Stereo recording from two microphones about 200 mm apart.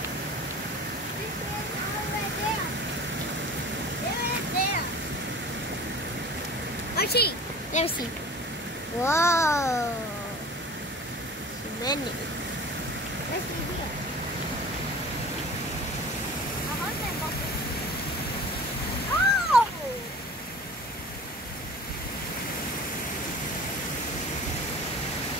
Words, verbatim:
Archie, let me see. Whoa. So many. Let's see here. Oh!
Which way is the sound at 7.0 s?
50° left (ahead or behind).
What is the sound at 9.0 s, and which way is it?
A child's voice, 15° left (ahead or behind).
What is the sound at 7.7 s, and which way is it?
Speech, 35° left (ahead or behind).